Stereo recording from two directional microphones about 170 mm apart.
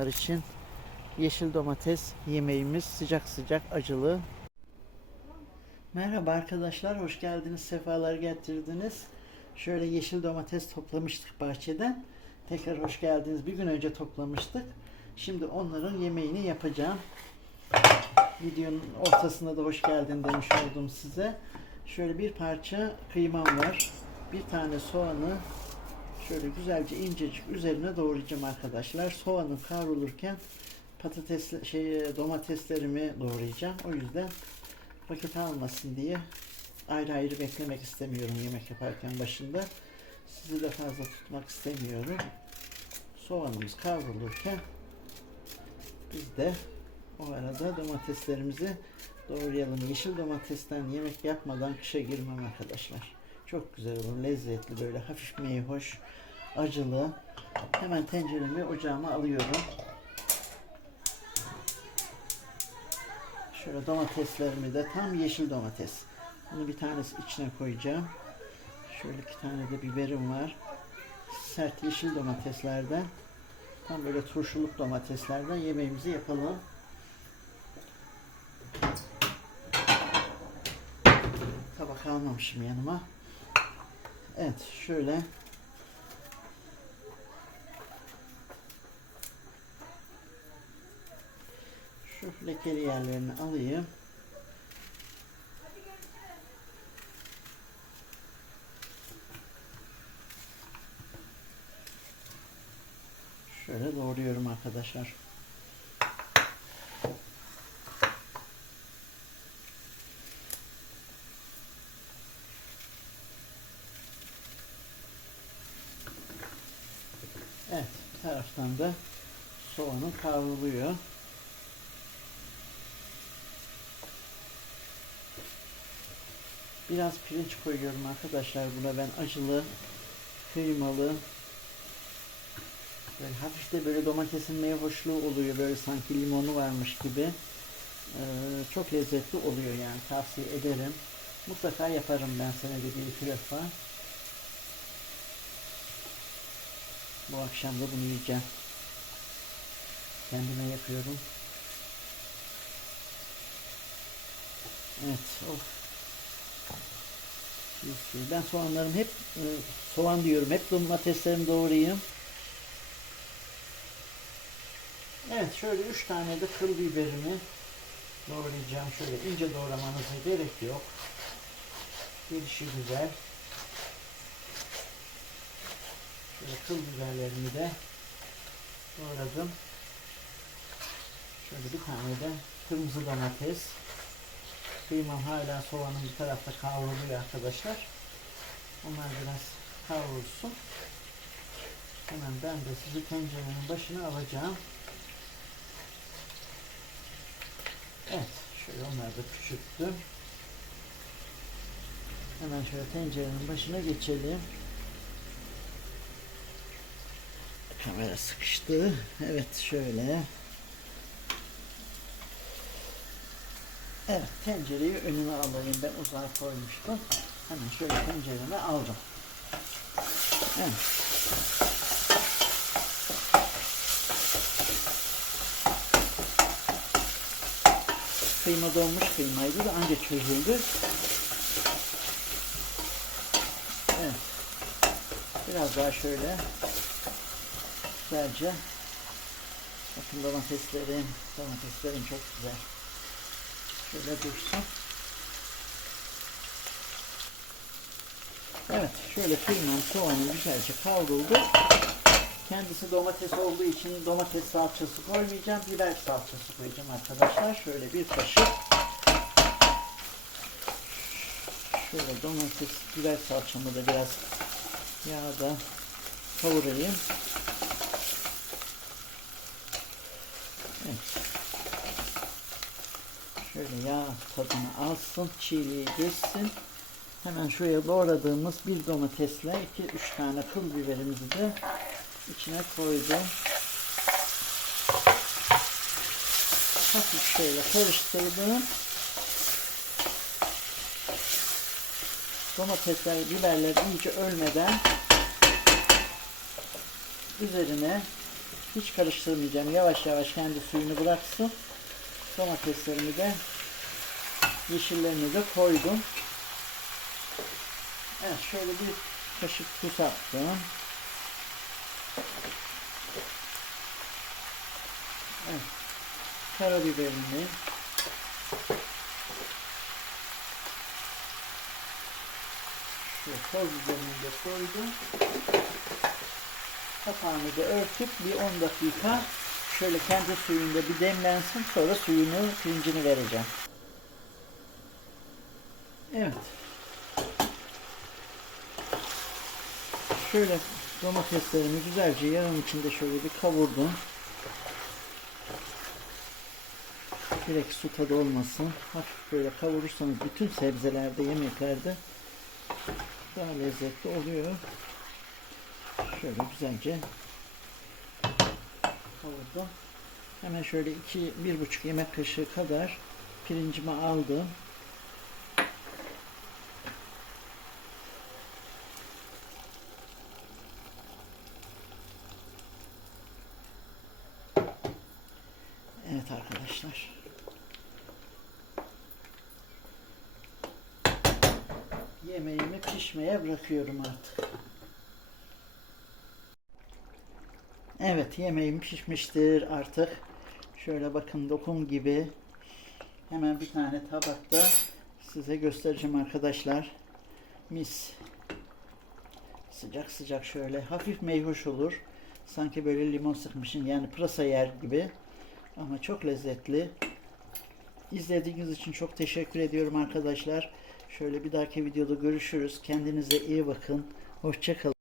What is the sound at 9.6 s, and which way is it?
Speech, 50° left (ahead or behind).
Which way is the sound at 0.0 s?
15° right (ahead or behind).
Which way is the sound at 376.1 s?
50° left (ahead or behind).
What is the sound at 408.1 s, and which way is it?
Speech, 50° left (ahead or behind).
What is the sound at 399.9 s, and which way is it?
Speech, 50° left (ahead or behind).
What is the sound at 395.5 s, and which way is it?
Speech, 50° left (ahead or behind).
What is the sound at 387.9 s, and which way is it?
Speech, 40° left (ahead or behind).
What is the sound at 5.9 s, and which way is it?
Speech, 45° left (ahead or behind).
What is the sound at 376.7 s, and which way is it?
Speech, 45° left (ahead or behind).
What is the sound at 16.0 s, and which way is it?
Speech, 50° left (ahead or behind).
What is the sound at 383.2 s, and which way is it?
Speech, 45° left (ahead or behind).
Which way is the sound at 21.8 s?
50° left (ahead or behind).